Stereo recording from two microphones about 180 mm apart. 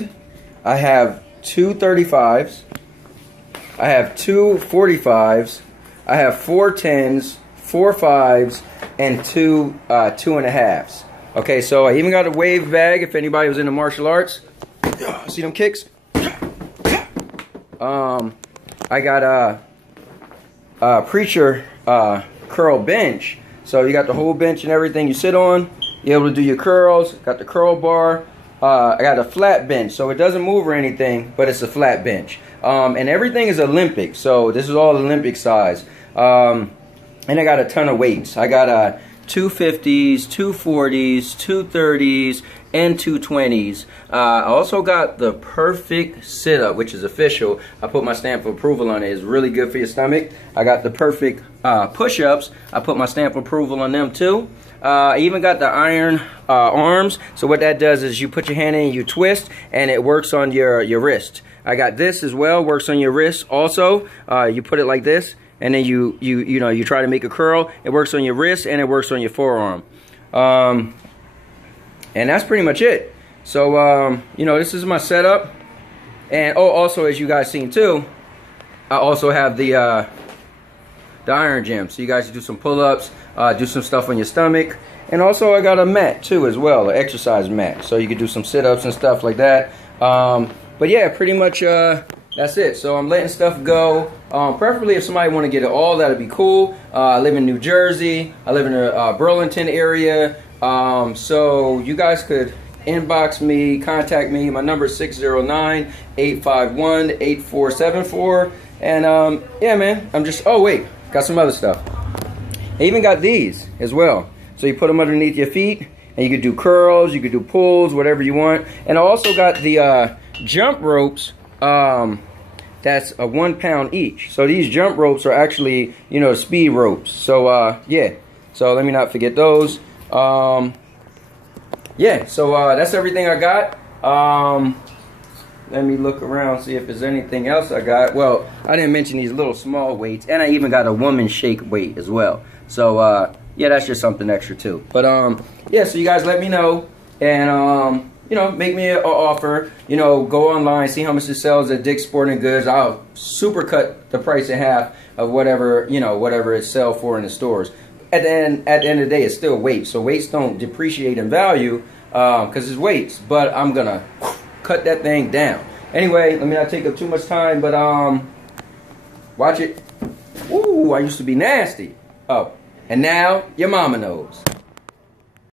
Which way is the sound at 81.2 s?
10° right (ahead or behind).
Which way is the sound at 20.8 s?
10° right (ahead or behind).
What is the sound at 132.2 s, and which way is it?
Speech, 5° left (ahead or behind).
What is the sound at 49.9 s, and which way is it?
Speech, 15° right (ahead or behind).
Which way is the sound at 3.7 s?
5° right (ahead or behind).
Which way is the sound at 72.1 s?
Centre (ahead or behind).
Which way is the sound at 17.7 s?
10° right (ahead or behind).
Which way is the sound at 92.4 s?
25° right (ahead or behind).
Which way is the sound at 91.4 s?
60° right (ahead or behind).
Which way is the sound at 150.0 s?
5° left (ahead or behind).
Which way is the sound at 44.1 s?
5° right (ahead or behind).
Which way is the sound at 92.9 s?
15° right (ahead or behind).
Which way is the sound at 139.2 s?
20° right (ahead or behind).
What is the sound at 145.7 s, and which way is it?
Speech, 25° right (ahead or behind).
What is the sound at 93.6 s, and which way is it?
Speech, 10° left (ahead or behind).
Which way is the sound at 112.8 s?
20° right (ahead or behind).